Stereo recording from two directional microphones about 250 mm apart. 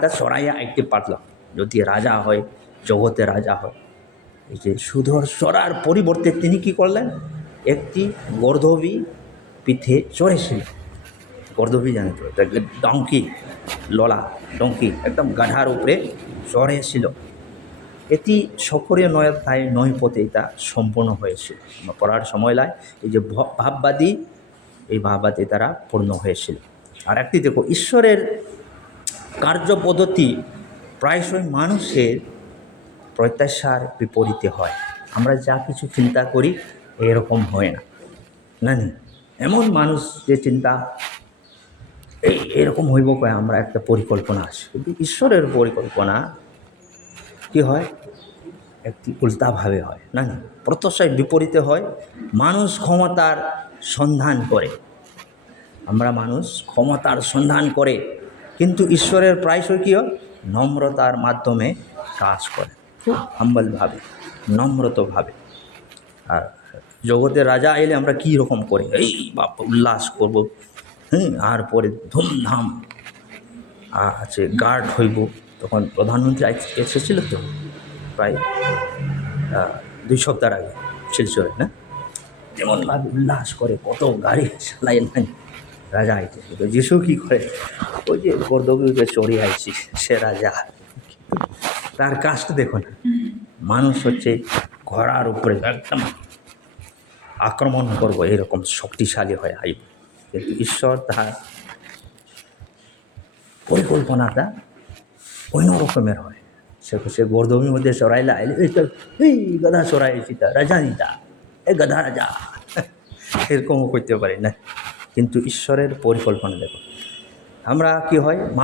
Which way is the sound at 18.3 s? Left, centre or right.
Left.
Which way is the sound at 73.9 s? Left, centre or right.
Left.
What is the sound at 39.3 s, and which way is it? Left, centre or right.
Speech, left.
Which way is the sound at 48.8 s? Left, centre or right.
Left.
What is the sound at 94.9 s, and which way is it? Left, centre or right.
Speech, left.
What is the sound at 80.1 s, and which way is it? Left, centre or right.
Speech, left.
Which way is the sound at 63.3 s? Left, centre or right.
Left.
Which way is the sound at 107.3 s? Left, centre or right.
Left.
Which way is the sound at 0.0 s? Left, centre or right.
Left.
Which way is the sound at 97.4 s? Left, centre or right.
Left.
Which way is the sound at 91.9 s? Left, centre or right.
Left.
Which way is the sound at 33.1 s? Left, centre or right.
Left.